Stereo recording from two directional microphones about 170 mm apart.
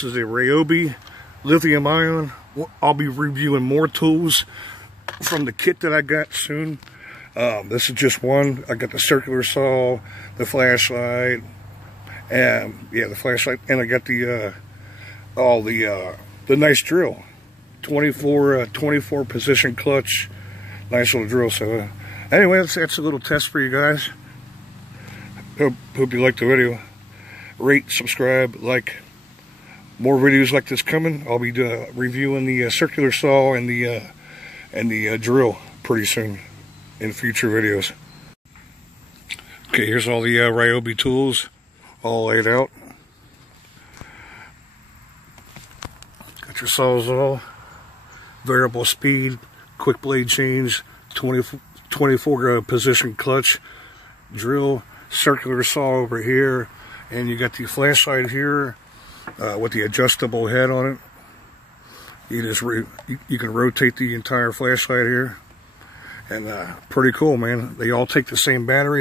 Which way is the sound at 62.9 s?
20° left (ahead or behind).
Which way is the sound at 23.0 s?
20° left (ahead or behind).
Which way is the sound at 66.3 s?
25° left (ahead or behind).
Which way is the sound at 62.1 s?
20° left (ahead or behind).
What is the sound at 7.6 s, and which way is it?
Speech, 20° left (ahead or behind).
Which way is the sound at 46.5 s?
25° left (ahead or behind).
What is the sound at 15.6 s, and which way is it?
A man's voice, 10° left (ahead or behind).